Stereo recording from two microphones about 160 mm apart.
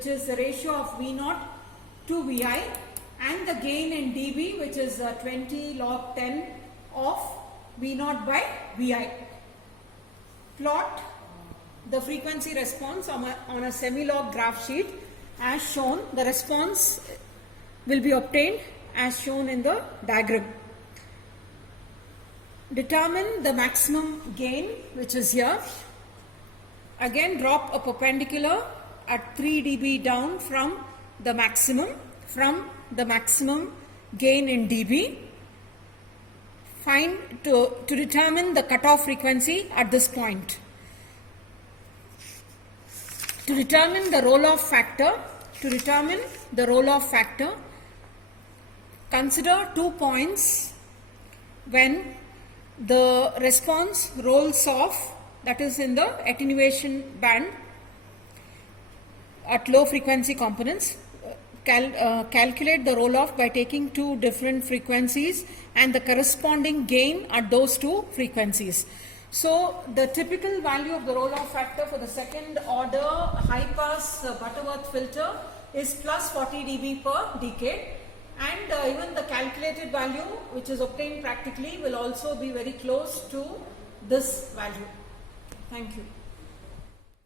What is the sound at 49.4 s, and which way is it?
A woman's voice, 75° left (ahead or behind).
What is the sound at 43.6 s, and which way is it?
A woman's voice, 85° left.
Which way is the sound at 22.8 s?
65° left (ahead or behind).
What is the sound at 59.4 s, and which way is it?
A woman's voice, 70° left (ahead or behind).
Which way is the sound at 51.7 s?
75° left (ahead or behind).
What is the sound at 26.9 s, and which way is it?
Speech, 75° left (ahead or behind).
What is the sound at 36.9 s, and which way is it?
A woman's voice, 70° left (ahead or behind).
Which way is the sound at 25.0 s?
85° left.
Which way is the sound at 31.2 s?
65° left (ahead or behind).